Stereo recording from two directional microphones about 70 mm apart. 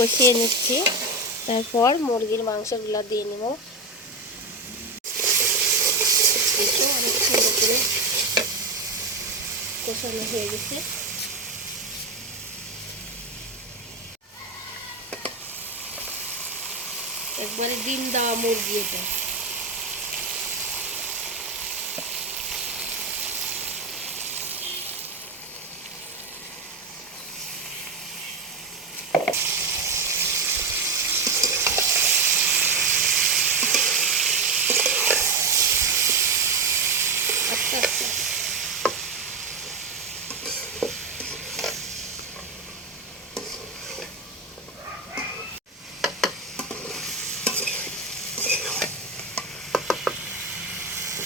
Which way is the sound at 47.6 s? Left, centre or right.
Centre.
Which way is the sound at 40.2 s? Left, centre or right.
Centre.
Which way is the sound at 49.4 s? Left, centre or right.
Centre.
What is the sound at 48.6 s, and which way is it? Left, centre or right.
Stir, centre.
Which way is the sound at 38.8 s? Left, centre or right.
Centre.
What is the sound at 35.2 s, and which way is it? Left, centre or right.
Hiss, right.